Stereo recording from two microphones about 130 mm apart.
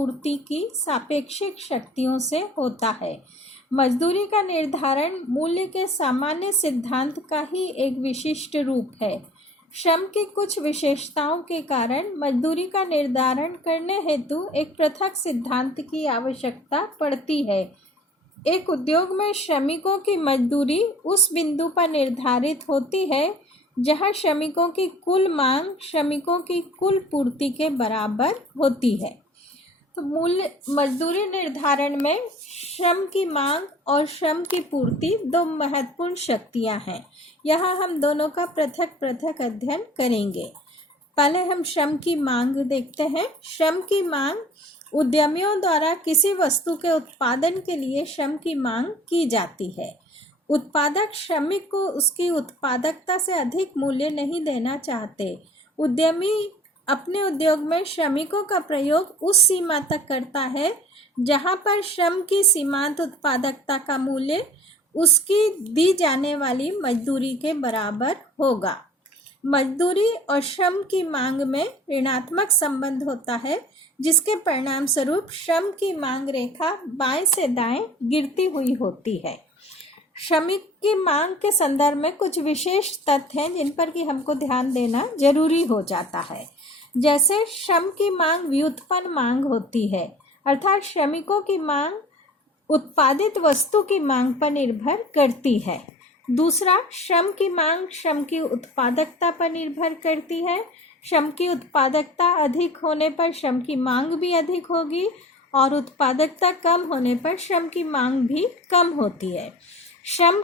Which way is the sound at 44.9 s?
45° left (ahead or behind).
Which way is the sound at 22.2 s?
50° left (ahead or behind).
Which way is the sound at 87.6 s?
50° left (ahead or behind).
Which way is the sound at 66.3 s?
50° left (ahead or behind).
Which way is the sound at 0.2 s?
55° left (ahead or behind).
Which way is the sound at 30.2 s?
50° left (ahead or behind).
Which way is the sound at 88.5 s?
55° left (ahead or behind).